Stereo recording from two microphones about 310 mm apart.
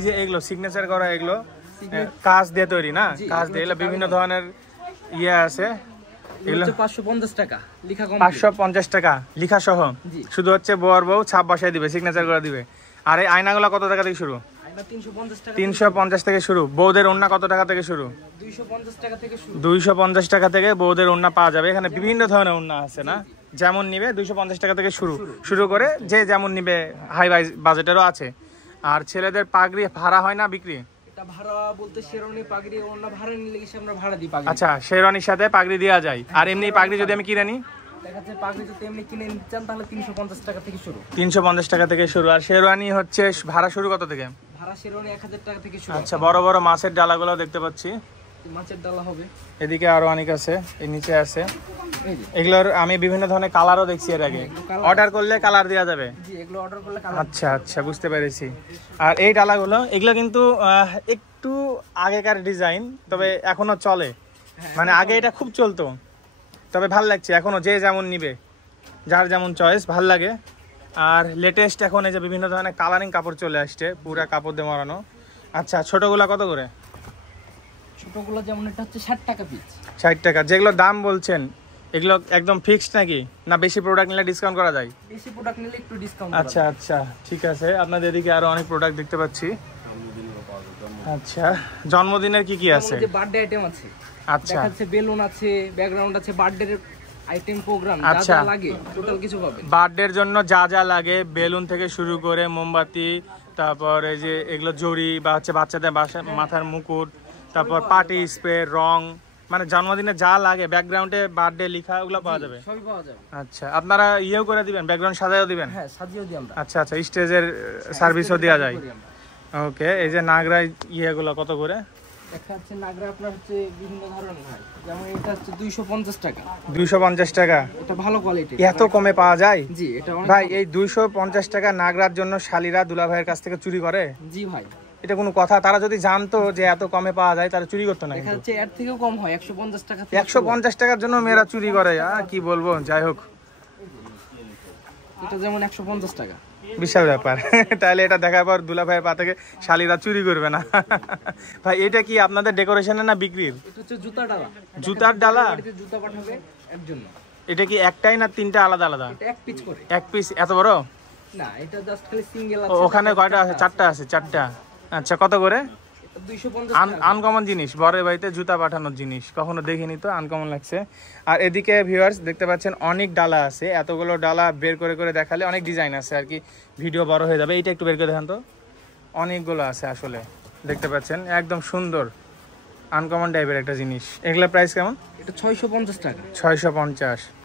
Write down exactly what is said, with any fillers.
যে এগুলো সিগনেচার করা এগুলো কাঁচ দিয়ে তৈরি না, কাঁচ দিয়ে এগুলো বিভিন্ন ধরনের ইয়ে আছে। এগুলো পাঁচশো পঞ্চাশ টাকা লেখা, পাঁচশো পঞ্চাশ টাকা লেখা সহ, শুধু হচ্ছে বর বউ ছাপ বসাই দিবে, সিগনেচার করে দিবে। আর এই আয়নাগুলো কত টাকা থেকে শুরু? তিনশো পঞ্চাশ থেকে শুরু। বউদের ওড়না কত টাকা থেকে শুরু? দুইশো পঞ্চাশ টাকা থেকে বউদের ওড়না পাওয়া যাবে। এখানে বিভিন্ন ধরনের ওড়না আছে না, যেমন নিবে দুইশো পঞ্চাশ টাকা থেকে শুরু শুরু করে যে যেমন নিবে, হাই বাজেটেরও আছে। আর ছেলেদের পাগড়ি ভাড়া হয় না বিক্রি? আচ্ছা, শেরওয়ানির সাথে পাগড়ি দেওয়া যায়। আর এমনি পাগড়ি যদি আমি কিনে নিই, তিনশো পঞ্চাশ টাকা থেকে শুরু। তিনশো পঞ্চাশ টাকা থেকে শুরু। আর শেরওয়ানি হচ্ছে ভাড়া শুরু কত থেকে? আচ্ছা, বড় বড় মাছের ডালাগুলো দেখতে পাচ্ছি, মাছের ডালা হবে। এদিকে আরো অনেক আছে, এই নিচে আছে। এগুলোর আমি বিভিন্ন ধরনের কালারও দেখছি এর আগে। অর্ডার করলে কালার দেওয়া যাবে? আচ্ছা আচ্ছা, বুঝতে পেরেছি। আর এই ডালাগুলো, এগুলো কিন্তু একটু আগেকার ডিজাইন, তবে এখনো চলে। মানে আগে এটা খুব চলতো, তবে ভাল লাগছে এখনো, যে যেমন নিবে, যার যেমন চয়েস ভাল লাগে। আর লেটেস্ট এখন এই যে বিভিন্ন ধরনের কালারিং কাপড় চলে আসছে, পুরা কাপড় দিয়ে মরানো। আচ্ছা, ছোটগুলা কত করে? ছোটগুলো যেমন এটা হচ্ছে ষাট টাকা পিস। ষাট টাকা। যেগুলো দাম বলছেন এগুলো একদম ফিক্সড নাকি, না বেশি প্রোডাক্ট নিলে ডিসকাউন্ট করা যায়? বেশি প্রোডাক্ট নিলে একটু ডিসকাউন্ট। আচ্ছা আচ্ছা, ঠিক আছে। আপনাদের এদিকে আরো অনেক প্রোডাক্ট দেখতে পাচ্ছি। আচ্ছা, জন্মদিনের কি কি আছে? বার্থডে আইটেম আছে। আচ্ছা, দেখাচ্ছে বেলুন আছে, ব্যাকগ্রাউন্ড আছে, বার্থডে আইটেম প্রোগ্রাম যা যা লাগে টোটাল কিছু পাবেন। বার্থডের জন্য যা যা লাগে, বেলুন থেকে শুরু করে মোমবাতি, তারপর এই যে এগুলো জড়ি বা হচ্ছে বাচ্চাদের মাথার মুকুট, তারপর পার্টি স্প্রে, রং, মানে জন্মদিনে যা লাগে, ব্যাকগ্রাউন্ডে বার্থডে লেখা, ওগুলো পাওয়া যাবে? সবই পাওয়া যাবে। আচ্ছা, আপনারা ইয়েও করে দিবেন, ব্যাকগ্রাউন্ড সাজায়ও দিবেন? হ্যাঁ, সাজিয়েও দিই আমরা। আচ্ছা আচ্ছা, স্টেজের সার্ভিসও দেওয়া যায়। ওকে, এই যে নাগরা ইয়েগুলো কত করে? দেখা যাচ্ছে নাগরা আপনার হচ্ছে বিভিন্ন ধরনের হয়, যেমন এটা হচ্ছে দুইশো পঞ্চাশ টাকা। দুইশো পঞ্চাশ টাকা, এটা ভালো কোয়ালিটি। এত কমে পাওয়া যায়? জি, এটা ভাই এই দুইশো পঞ্চাশ টাকা নাগরার জন্য শালীরা দুলা ভাইয়ের কাছ থেকে চুরি করে? জি ভাই, এটা কোনো কথা? তারা যদি জানতো যে এত কমে পাওয়া যায়, তারা চুরি করতো না। দেখা যাচ্ছে এর থেকেও কম হয়, একশো পঞ্চাশ টাকা। একশো পঞ্চাশ টাকার জন্য মেয়েরা চুরি করে, আর কি বলবো। যাই হোক, এটা যেমন একশো পঞ্চাশ টাকা, বিশাল ব্যাপার। তাহলে এটা দেখার পর দুলা ভাইয়ের পা থেকে শালীরা চুরি করবে না। ভাই এটা কি আপনাদের ডেকোরেশনের না বিক্রির? এটা হচ্ছে জুতার ডালা। জুতার ডালা? জুতা পাঠাবে এর জন্য। এটা কি একটাই না তিনটা আলাদা আলাদা? এটা এক পিস করে। এক পিস এত বড় না, এটা জাস্ট খালি সিঙ্গেল আছে। ওখানে কয়টা আছে? চারটা আছে। চারটা। আচ্ছা, কত করে? দুইশো পঞ্চাশ। আনকমন জিনিস, বরের বাড়িতে জুতা পাঠানোর জিনিস, কখনো দেখিনি তো, আনকমন লাগছে। আর এদিকে ভিউয়ার্স দেখতে পাচ্ছেন অনেক ডালা আছে। এতগুলো ডালা বের করে করে দেখালে অনেক ডিজাইন আছে আর কি, ভিডিও বড় হয়ে যাবে। এইটা একটু বের করে দেখান তো। অনেকগুলো আছে আসলে, দেখতে পাচ্ছেন একদম সুন্দর আনকমন টাইপের একটা জিনিস। এগুলোর প্রাইস কেমন? এটা ছয়শো পঞ্চাশ টাকা। ছয়শো পঞ্চাশ।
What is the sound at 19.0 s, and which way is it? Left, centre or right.
Speech, left.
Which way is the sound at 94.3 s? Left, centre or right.
Centre.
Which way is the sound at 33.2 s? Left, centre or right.
Left.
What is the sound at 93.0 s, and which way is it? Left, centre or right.
Speech, left.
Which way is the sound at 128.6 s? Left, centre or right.
Centre.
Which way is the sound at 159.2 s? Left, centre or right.
Left.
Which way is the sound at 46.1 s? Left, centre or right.
Centre.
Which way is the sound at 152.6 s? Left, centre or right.
Left.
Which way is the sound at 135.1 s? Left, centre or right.
Centre.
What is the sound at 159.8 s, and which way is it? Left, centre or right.
Speech, centre.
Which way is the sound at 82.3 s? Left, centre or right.
Left.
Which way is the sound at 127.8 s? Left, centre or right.
Left.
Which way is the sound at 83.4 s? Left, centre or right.
Centre.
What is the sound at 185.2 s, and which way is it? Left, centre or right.
Speech, left.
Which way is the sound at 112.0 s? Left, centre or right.
Centre.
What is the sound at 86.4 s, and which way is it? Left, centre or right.
Speech, centre.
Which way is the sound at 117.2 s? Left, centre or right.
Centre.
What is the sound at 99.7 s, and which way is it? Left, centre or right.
A man's voice, centre.